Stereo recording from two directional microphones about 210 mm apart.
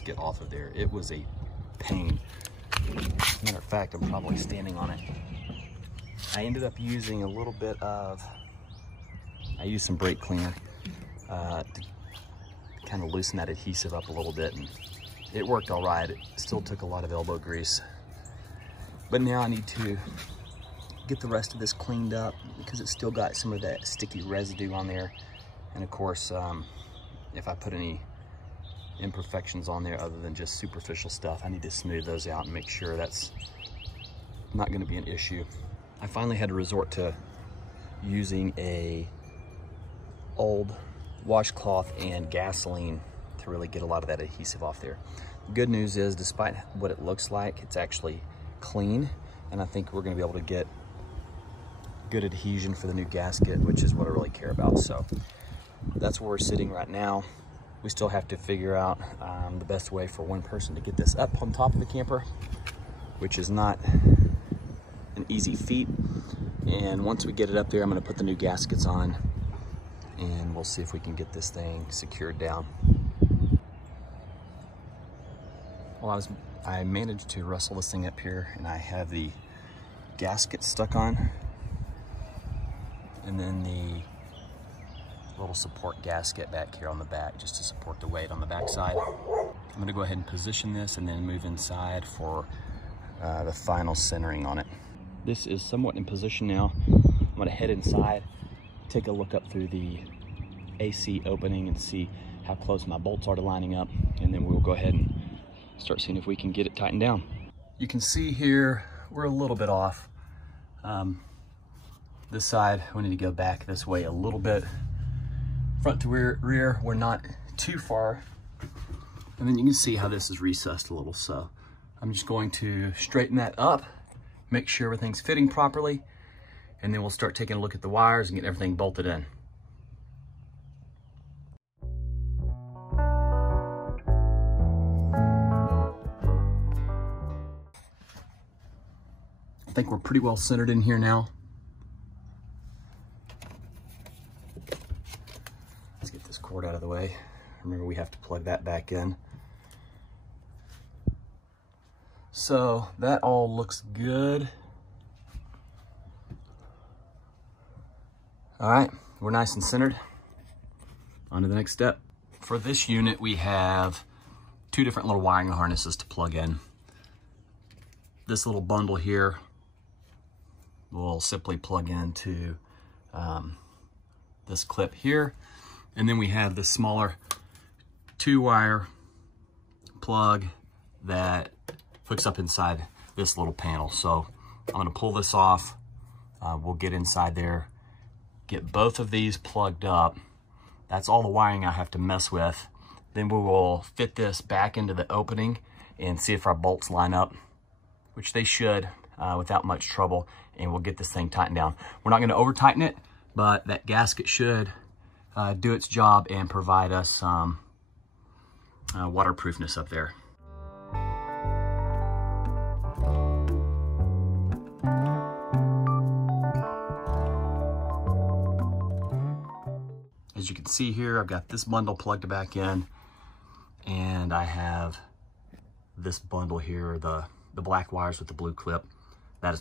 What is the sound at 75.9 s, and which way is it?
Speech, 20° right (ahead or behind).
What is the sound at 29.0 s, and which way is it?
Speech, 20° right (ahead or behind).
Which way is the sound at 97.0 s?
30° left (ahead or behind).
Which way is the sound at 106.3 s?
5° left (ahead or behind).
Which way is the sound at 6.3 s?
10° right (ahead or behind).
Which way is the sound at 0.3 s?
15° right (ahead or behind).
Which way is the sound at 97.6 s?
10° left (ahead or behind).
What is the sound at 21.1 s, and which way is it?
Speech, 15° right (ahead or behind).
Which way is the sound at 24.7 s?
Centre (ahead or behind).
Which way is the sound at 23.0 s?
Centre (ahead or behind).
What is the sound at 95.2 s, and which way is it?
Speech, 5° left (ahead or behind).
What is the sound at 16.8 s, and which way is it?
Speech, 15° right (ahead or behind).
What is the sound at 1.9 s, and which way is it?
Speech, 10° right (ahead or behind).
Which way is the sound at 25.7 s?
15° right (ahead or behind).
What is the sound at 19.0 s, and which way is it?
Speech, 15° right (ahead or behind).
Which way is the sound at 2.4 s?
Centre (ahead or behind).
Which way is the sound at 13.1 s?
15° right (ahead or behind).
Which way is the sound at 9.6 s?
10° right (ahead or behind).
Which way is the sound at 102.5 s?
30° left (ahead or behind).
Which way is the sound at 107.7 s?
20° right (ahead or behind).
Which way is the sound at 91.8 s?
25° right (ahead or behind).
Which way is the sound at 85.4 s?
15° right (ahead or behind).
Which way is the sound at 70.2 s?
15° right (ahead or behind).